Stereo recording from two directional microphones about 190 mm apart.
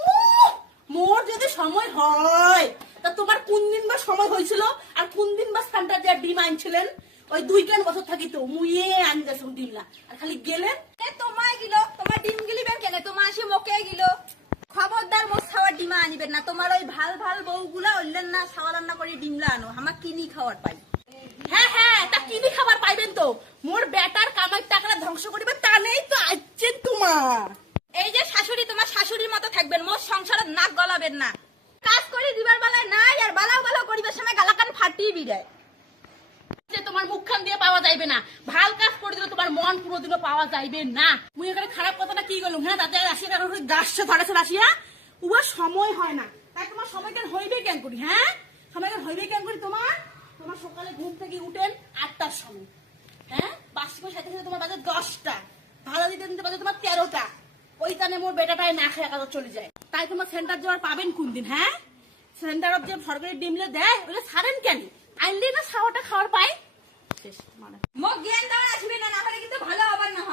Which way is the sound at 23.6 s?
5° right (ahead or behind).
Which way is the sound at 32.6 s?
25° right (ahead or behind).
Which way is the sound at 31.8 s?
25° right (ahead or behind).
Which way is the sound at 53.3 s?
10° right (ahead or behind).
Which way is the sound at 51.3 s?
10° right (ahead or behind).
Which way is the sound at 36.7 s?
Centre (ahead or behind).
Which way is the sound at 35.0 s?
25° right (ahead or behind).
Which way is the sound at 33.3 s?
5° right (ahead or behind).